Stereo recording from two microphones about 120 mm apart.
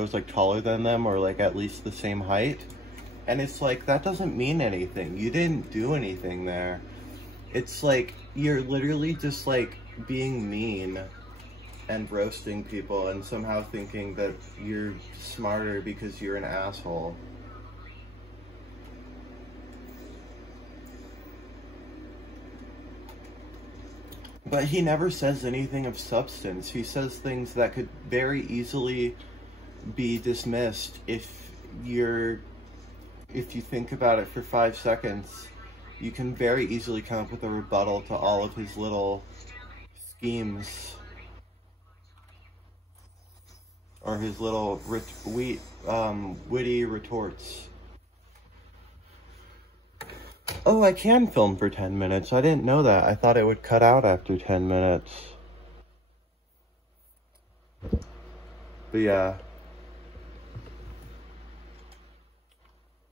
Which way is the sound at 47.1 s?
70° right (ahead or behind).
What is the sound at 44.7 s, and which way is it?
Speech, centre (ahead or behind).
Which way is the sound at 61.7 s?
55° right (ahead or behind).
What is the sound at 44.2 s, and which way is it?
Speech, 20° right (ahead or behind).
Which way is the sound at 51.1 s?
75° right (ahead or behind).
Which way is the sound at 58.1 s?
5° left (ahead or behind).